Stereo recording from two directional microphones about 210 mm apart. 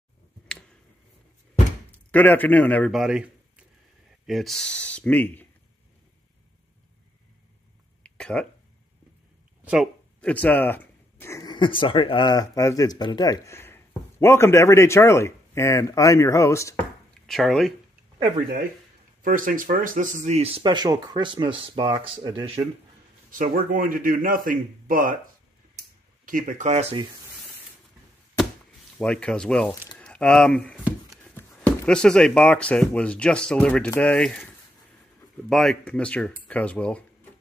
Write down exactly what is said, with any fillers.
Good afternoon, everybody. It's me. Cut. So, it's, uh, sorry, uh, it's been a day. Welcome to Everyday Charlie, and I'm your host, Charlie, Everyday. First things first, this is the special Christmas box edition. So we're going to do nothing but keep it classy, like cuz will. Um... This is a box that was just delivered today by Mister Cuswell.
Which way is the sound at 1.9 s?
5° left (ahead or behind).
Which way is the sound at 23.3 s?
40° right (ahead or behind).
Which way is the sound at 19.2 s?
40° right (ahead or behind).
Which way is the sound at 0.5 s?
5° left (ahead or behind).